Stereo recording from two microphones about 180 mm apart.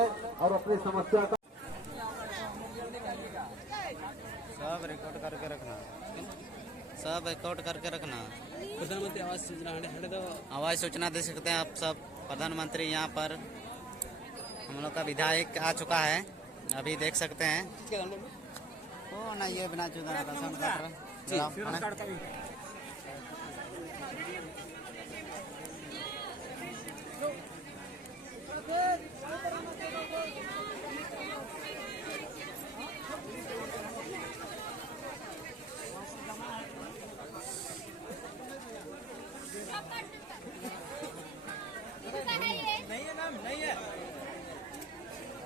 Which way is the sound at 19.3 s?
25° left (ahead or behind).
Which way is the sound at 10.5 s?
Centre (ahead or behind).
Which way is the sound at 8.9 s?
30° left (ahead or behind).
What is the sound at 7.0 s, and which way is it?
A man's voice, centre (ahead or behind).